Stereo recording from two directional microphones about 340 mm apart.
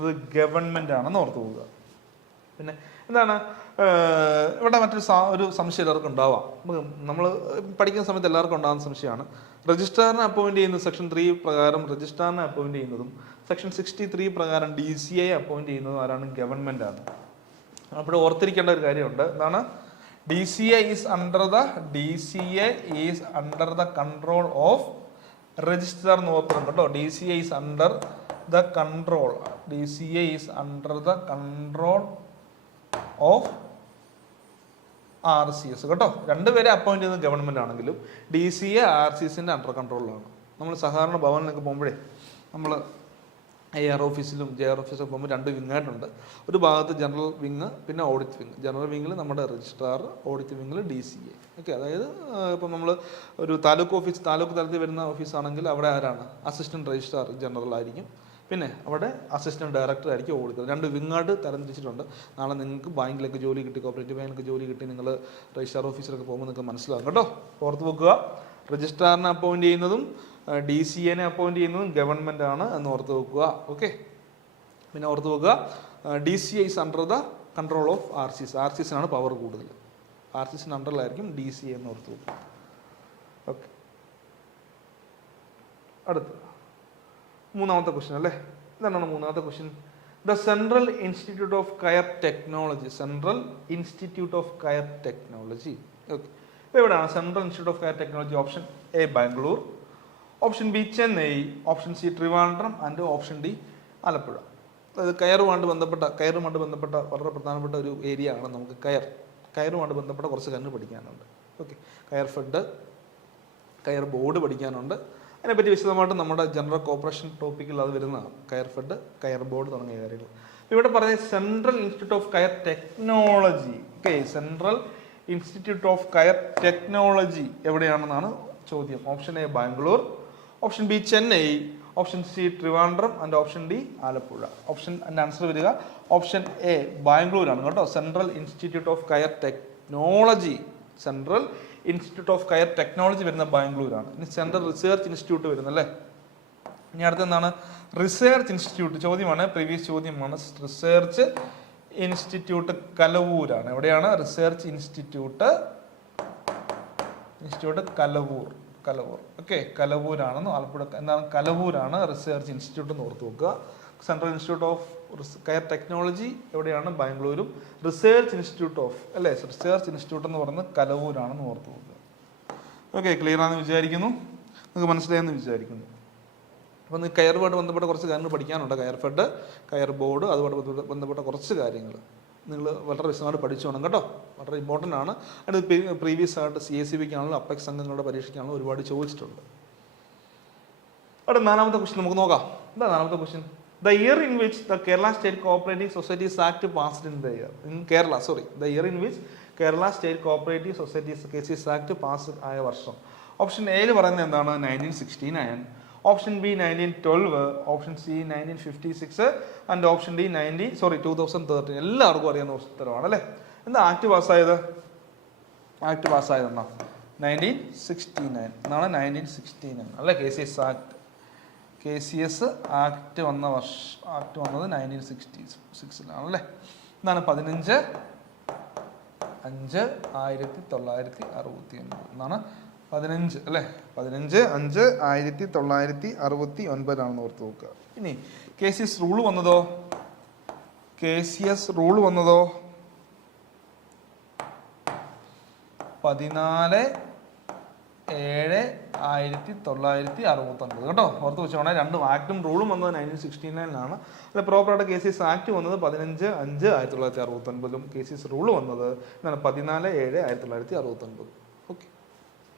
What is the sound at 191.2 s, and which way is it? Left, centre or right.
A man's voice, centre.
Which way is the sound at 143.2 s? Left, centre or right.
Centre.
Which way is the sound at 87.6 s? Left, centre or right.
Centre.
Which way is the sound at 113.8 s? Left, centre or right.
Centre.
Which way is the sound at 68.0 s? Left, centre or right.
Centre.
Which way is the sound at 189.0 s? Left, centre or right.
Centre.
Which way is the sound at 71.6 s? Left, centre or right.
Centre.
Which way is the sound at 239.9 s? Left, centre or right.
Centre.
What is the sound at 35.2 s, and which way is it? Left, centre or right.
Speech, centre.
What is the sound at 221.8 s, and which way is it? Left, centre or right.
A man's voice, centre.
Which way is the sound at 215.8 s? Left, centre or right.
Centre.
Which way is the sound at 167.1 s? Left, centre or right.
Centre.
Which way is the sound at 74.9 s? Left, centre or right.
Centre.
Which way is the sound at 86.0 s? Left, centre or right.
Centre.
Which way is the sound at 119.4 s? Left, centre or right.
Centre.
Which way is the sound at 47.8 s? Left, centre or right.
Centre.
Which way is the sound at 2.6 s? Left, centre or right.
Centre.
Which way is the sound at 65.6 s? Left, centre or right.
Centre.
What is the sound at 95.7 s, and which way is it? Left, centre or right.
A man's voice, centre.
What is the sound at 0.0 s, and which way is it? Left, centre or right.
Speech, centre.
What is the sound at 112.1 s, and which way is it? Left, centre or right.
A man's voice, centre.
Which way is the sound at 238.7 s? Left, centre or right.
Centre.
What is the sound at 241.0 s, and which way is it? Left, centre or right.
Speech, centre.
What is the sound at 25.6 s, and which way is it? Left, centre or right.
Speech, centre.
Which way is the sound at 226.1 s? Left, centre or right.
Centre.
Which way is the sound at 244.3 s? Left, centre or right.
Centre.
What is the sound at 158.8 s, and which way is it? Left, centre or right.
Speech, centre.